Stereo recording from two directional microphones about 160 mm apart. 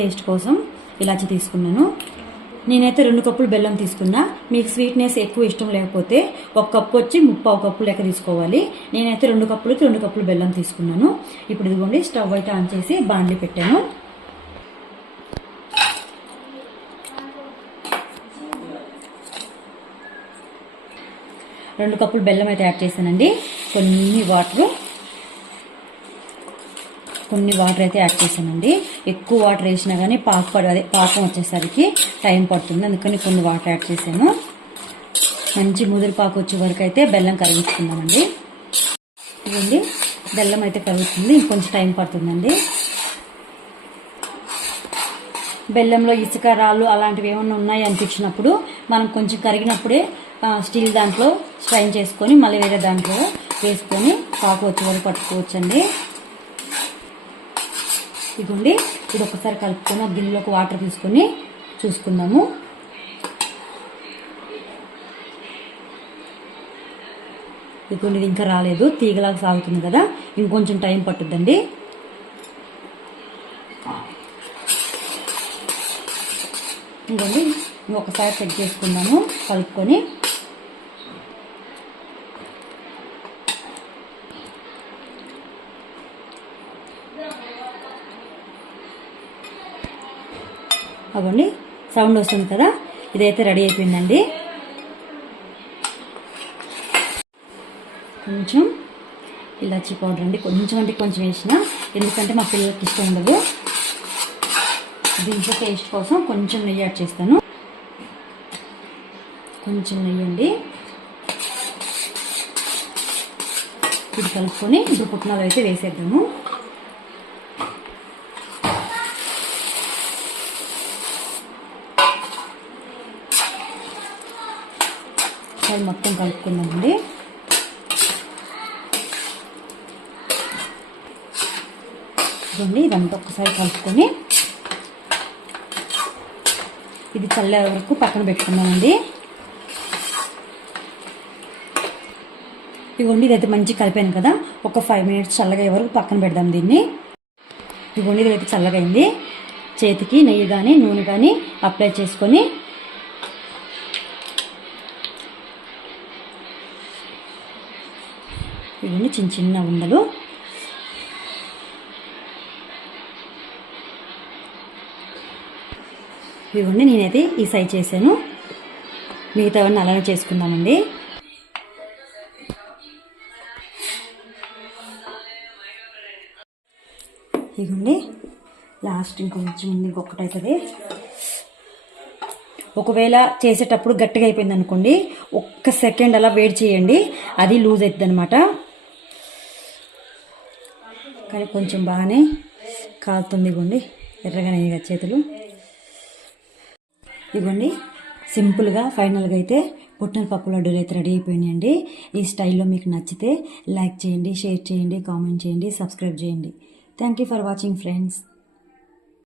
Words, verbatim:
Taste కోసం ఇలాచి తీసుకున్నాను. నేనైతే రెండు కప్పులు బెల్లం తీసుకున్నా. మీకు స్వీట్నెస్ ఎక్కువ ఇష్టం లేకపోతే ఒక కప్పు వచ్చి ముప్పావు కప్పు లెక్క తీసుకోవాలి. నేనైతే రెండు కప్పులకి రెండు కప్పులు బెల్లం తీసుకున్నాను. ఇప్పుడు ఇదిగోండి స్టవ్ అయితే ఆన్ చేసి బాండ్లీ పెట్టాను. రెండు కప్పులు బెల్లం అయితే యాడ్ చేశానండి. కొన్ని వాటర్ కొన్ని వాటర్ అయితే యాడ్ చేశానండి. ఎక్కువ వాటర్ వేసినా కానీ పాకు పడ అదే పాకం వచ్చేసరికి టైం పడుతుంది, అందుకని కొన్ని వాటర్ యాడ్ చేసాము. మంచి ముదురు పాకు వచ్చే వరకు అయితే బెల్లం కరిగించుకుందామండి. ఇదండి బెల్లం అయితే కరుగుతుంది, ఇంకొంచెం టైం పడుతుందండి. బెల్లంలో ఇసుక రాళ్ళు అలాంటివి ఏమన్నా ఉన్నాయి అనిపించినప్పుడు మనం కొంచెం కరిగినప్పుడే స్టీల్ దాంట్లో స్ట్రైన్ చేసుకొని మళ్ళీ వేరే దాంట్లో వేసుకొని పాకు వచ్చే వరకు పట్టుకోవచ్చండి. ఇదిగోండి ఇది ఒకసారి కలుపుకొని ఒక గిన్నెలోకి వాటర్ తీసుకొని చూసుకుందాము. ఇదిగోండి ఇది ఇంకా రాలేదు, తీగలాగా సాగుతుంది కదా, ఇంకొంచెం టైం పట్టుద్దండి. ఇదిగోండి ఒకసారి చెక్ చేసుకుందాము కలుపుకొని. అవ్వండి సౌండ్ వస్తుంది కదా, ఇదైతే రెడీ అయిపోయిందండి. కొంచెం ఇలాచీ పౌడర్ అండి, కొంచెం అంటే కొంచెం వేసిన, ఎందుకంటే మా పిల్లలకి ఇష్టం ఉండదు. దీంట్లో టేస్ట్ కోసం కొంచెం నెయ్యి యాడ్ చేస్తాను. కొంచెం నెయ్యి అండి. ఇది కలుపుకొని ఇప్పుడు పుట్నాలు అయితే వేసేద్దాము. అది మొత్తం కలుపుకుందామండి. ఇదండి ఇదంతా ఒక్కసారి కలుపుకొని ఇది చల్లే వరకు పక్కన పెట్టుకున్నామండి. ఇదిగోండి ఇదైతే మంచి కలిపాను కదా, ఒక ఫైవ్ మినిట్స్ చల్లగా అయ్యే వరకు పక్కన పెడదాం దీన్ని. ఇదిగోండి ఇదైతే చల్లగా అయింది. చేతికి నెయ్యి కానీ నూనె కానీ అప్లై చేసుకొని ఇవన్నీ చిన్న చిన్న ఉండలు ఇవన్నీ నేనైతే ఈ సైజ్ చేశాను. మిగతావన్నీ అలానే చేసుకుందామండి. ఇదిగోండి లాస్ట్ ఇంకొంచెం ఇంకొకటి అవుతుంది. ఒకవేళ చేసేటప్పుడు గట్టిగా అయిపోయింది అనుకోండి, ఒక్క సెకండ్ అలా వెయిట్ చేయండి, అది లూజ్ అవుతుంది అనమాట. కానీ కొంచెం బాగానే కాలుతుంది. ఇవ్వండి ఎర్రగానే చేతులు. ఇవ్వండి సింపుల్గా ఫైనల్గా అయితే పుట్నాల పప్పు లడ్డూలు అయితే రెడీ అయిపోయినాయండి. ఈ స్టైల్లో మీకు నచ్చితే లైక్ చేయండి, షేర్ చేయండి, కామెంట్ చేయండి, సబ్స్క్రైబ్ చేయండి. Thank you for watching friends.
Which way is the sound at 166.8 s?
50° right (ahead or behind).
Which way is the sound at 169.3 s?
45° right (ahead or behind).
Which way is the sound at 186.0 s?
60° right (ahead or behind).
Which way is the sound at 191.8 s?
55° right (ahead or behind).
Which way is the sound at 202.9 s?
45° right (ahead or behind).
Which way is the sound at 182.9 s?
55° right (ahead or behind).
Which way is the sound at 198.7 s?
40° right (ahead or behind).